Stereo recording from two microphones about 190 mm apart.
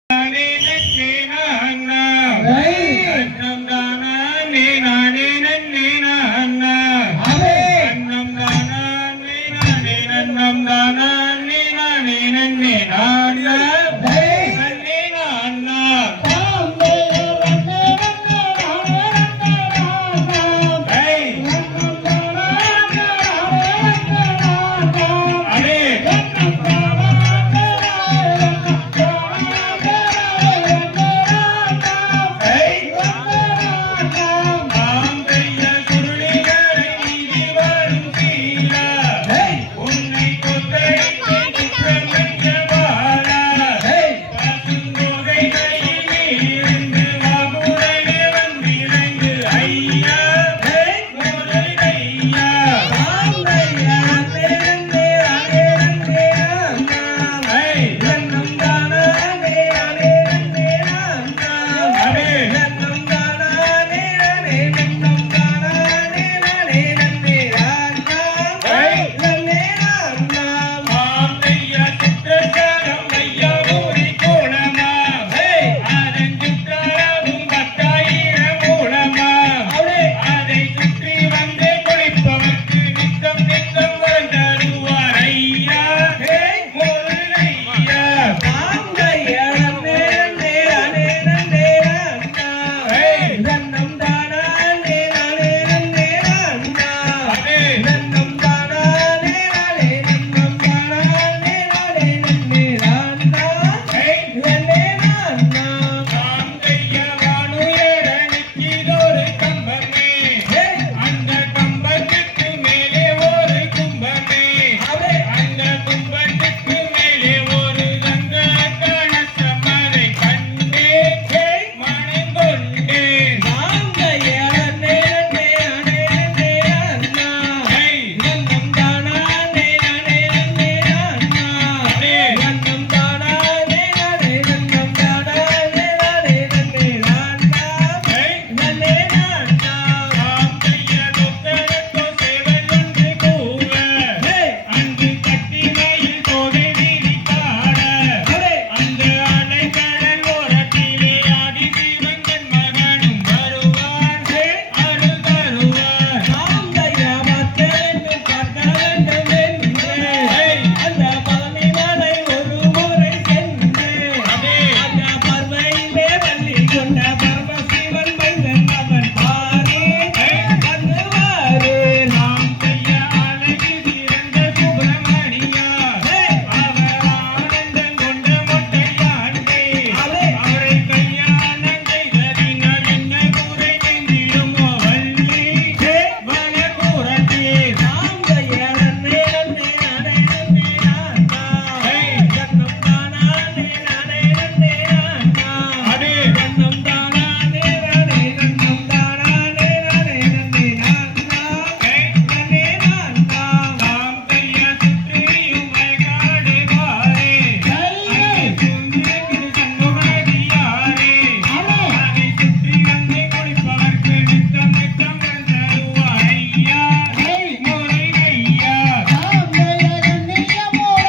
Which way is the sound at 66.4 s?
30° left (ahead or behind).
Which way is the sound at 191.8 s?
10° left (ahead or behind).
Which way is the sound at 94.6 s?
25° left (ahead or behind).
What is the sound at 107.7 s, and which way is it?
Music, 20° left (ahead or behind).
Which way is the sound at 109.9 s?
20° left (ahead or behind).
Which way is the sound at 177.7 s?
20° left (ahead or behind).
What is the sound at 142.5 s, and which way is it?
Music, 20° left (ahead or behind).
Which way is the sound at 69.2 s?
20° left (ahead or behind).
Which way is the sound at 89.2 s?
10° left (ahead or behind).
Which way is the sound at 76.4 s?
35° left (ahead or behind).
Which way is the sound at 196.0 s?
10° left (ahead or behind).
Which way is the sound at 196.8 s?
10° left (ahead or behind).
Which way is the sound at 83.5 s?
30° left (ahead or behind).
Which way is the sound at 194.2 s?
10° left (ahead or behind).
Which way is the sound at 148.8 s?
15° left (ahead or behind).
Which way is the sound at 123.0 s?
30° left (ahead or behind).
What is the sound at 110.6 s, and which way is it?
Music, 20° left (ahead or behind).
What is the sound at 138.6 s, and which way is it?
Music, 15° left (ahead or behind).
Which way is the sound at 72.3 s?
35° left (ahead or behind).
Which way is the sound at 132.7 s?
25° left (ahead or behind).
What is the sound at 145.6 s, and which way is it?
Music, 15° left (ahead or behind).